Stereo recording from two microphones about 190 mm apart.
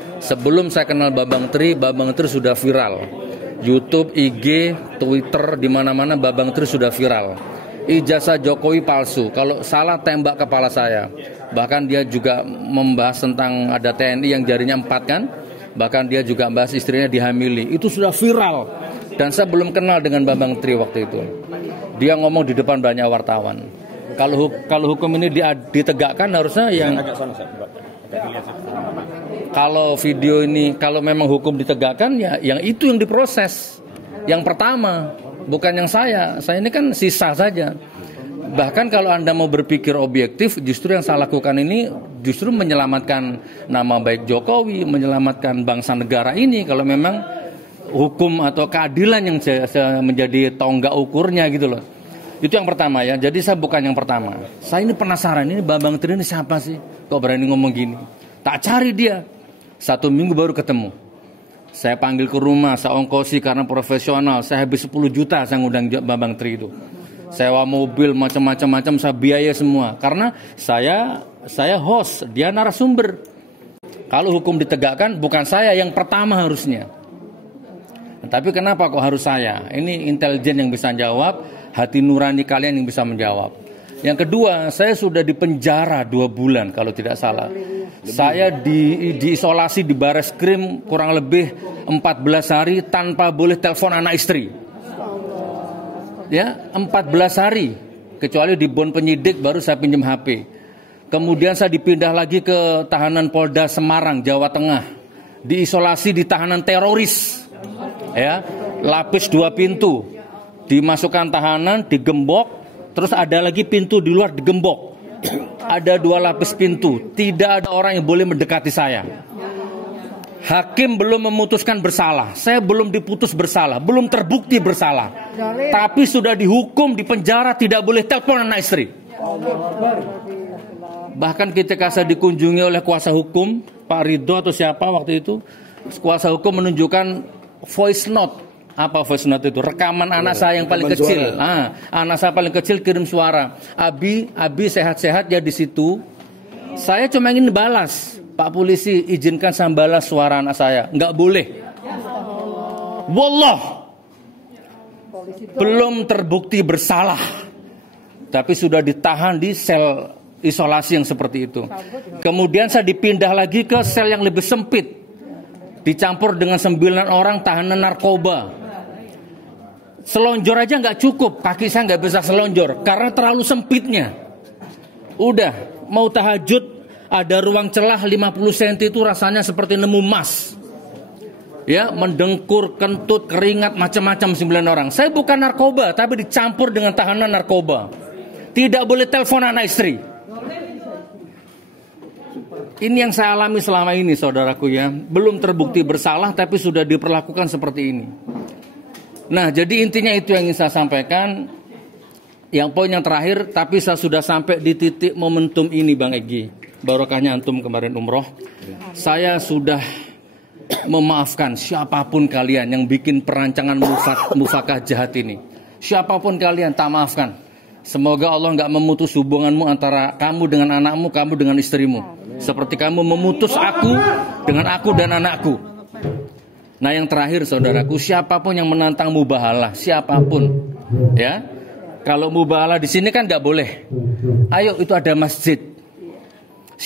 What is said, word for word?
Sebelum saya kenal Bambang Tri, Bambang Tri sudah viral. YouTube, I G, Twitter, di mana-mana Bambang Tri sudah viral. Ijazah Jokowi palsu, kalau salah tembak kepala saya. Bahkan dia juga membahas tentang ada T N I yang jarinya empat kan. Bahkan dia juga membahas istrinya dihamili. Itu sudah viral. Dan saya belum kenal dengan Bambang Tri waktu itu. Dia ngomong di depan banyak wartawan. Kalau kalau hukum ini ditegakkan harusnya yang kalau video ini kalau memang hukum ditegakkan ya yang itu yang diproses. Yang pertama, bukan yang saya. Saya ini kan sisa saja. Bahkan kalau Anda mau berpikir objektif, justru yang saya lakukan ini justru menyelamatkan nama baik Jokowi, menyelamatkan bangsa negara ini. Kalau memang hukum atau keadilan yang menjadi tonggak ukurnya gitu loh. Itu yang pertama ya. Jadi saya bukan yang pertama. Saya ini penasaran, ini Bambang Tri ini siapa sih? Kok berani ngomong gini? Tak cari dia. Satu minggu baru ketemu. Saya panggil ke rumah, saya ongkosi karena profesional. Saya habis sepuluh juta saya ngundang Bambang Tri itu. Sewa mobil macam-macam, saya biaya semua. Karena saya saya host, dia narasumber. Kalau hukum ditegakkan, bukan saya yang pertama harusnya. Tapi kenapa kok harus saya? Ini intelijen yang bisa jawab, hati nurani kalian yang bisa menjawab. Yang kedua, saya sudah dipenjara dua bulan kalau tidak salah. Saya di, diisolasi di Bareskrim kurang lebih empat belas hari tanpa boleh telepon anak istri. Ya, empat belas hari. Kecuali di bon penyidik baru saya pinjam H P. Kemudian saya dipindah lagi ke tahanan Polda Semarang, Jawa Tengah. Diisolasi di tahanan teroris. Ya, lapis dua pintu. Dimasukkan tahanan, digembok, terus ada lagi pintu di luar digembok. Ada dua lapis pintu, tidak ada orang yang boleh mendekati saya. Hakim belum memutuskan bersalah, saya belum diputus bersalah, belum terbukti bersalah. Tapi sudah dihukum di penjara, tidak boleh telepon anak istri. Bahkan ketika saya dikunjungi oleh kuasa hukum, Pak Ridho atau siapa waktu itu, kuasa hukum menunjukkan voice note. Apa voice note itu? Rekaman anak saya yang paling kecil. Ah, anak saya paling kecil kirim suara. Abi, Abi sehat-sehat ya di situ. Saya cuma ingin balas. Pak polisi, izinkan saya balas suara anak saya. Enggak boleh. Wallah. Belum terbukti bersalah. Tapi sudah ditahan di sel isolasi yang seperti itu. Kemudian saya dipindah lagi ke sel yang lebih sempit. Dicampur dengan sembilan orang tahanan narkoba. Selonjor aja nggak cukup, kaki saya nggak bisa selonjor karena terlalu sempitnya. Udah mau tahajud ada ruang celah lima puluh sentimeter itu rasanya seperti nemu emas. Ya, mendengkur, kentut, keringat, macam-macam sembilan orang. Saya bukan narkoba, tapi dicampur dengan tahanan narkoba. Tidak boleh telepon anak istri. Ini yang saya alami selama ini, saudaraku ya. Belum terbukti bersalah, tapi sudah diperlakukan seperti ini. Nah, jadi intinya itu yang ingin saya sampaikan. Yang poin yang terakhir, tapi saya sudah sampai di titik momentum ini, Bang Egy. Barokahnya antum kemarin umroh. Saya sudah memaafkan siapapun kalian yang bikin perancangan mufak, mufakah jahat ini. Siapapun kalian, tak maafkan. Semoga Allah nggak memutus hubunganmu antara kamu dengan anakmu, kamu dengan istrimu. Seperti kamu memutus aku dengan aku dan anakku. Nah yang terakhir saudaraku, siapapun yang menantang mubahalah, siapapun, ya. Kalau mubahalah di sini kan nggak boleh. Ayo itu ada masjid.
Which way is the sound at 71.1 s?
40° right (ahead or behind).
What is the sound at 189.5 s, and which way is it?
A man's voice, 45° right (ahead or behind).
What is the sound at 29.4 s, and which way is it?
A man's voice, 45° right (ahead or behind).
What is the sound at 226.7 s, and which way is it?
A man's voice, 50° right (ahead or behind).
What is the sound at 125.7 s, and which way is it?
A man's voice, 45° right (ahead or behind).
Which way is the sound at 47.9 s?
50° right (ahead or behind).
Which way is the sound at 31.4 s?
35° right (ahead or behind).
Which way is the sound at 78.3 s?
45° right (ahead or behind).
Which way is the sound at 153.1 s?
45° right (ahead or behind).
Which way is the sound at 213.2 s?
50° right (ahead or behind).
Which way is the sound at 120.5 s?
55° right (ahead or behind).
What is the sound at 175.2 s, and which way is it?
A man's voice, 50° right (ahead or behind).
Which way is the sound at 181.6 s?
50° right (ahead or behind).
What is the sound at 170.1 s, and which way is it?
A man's voice, 45° right (ahead or behind).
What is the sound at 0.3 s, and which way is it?
A man's voice, 55° right (ahead or behind).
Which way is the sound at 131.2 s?
50° right (ahead or behind).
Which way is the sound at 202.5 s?
50° right (ahead or behind).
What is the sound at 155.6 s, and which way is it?
A man's voice, 45° right (ahead or behind).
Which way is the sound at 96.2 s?
50° right (ahead or behind).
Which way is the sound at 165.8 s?
45° right (ahead or behind).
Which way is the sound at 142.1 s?
45° right (ahead or behind).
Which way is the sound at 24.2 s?
45° right (ahead or behind).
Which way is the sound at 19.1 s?
50° right (ahead or behind).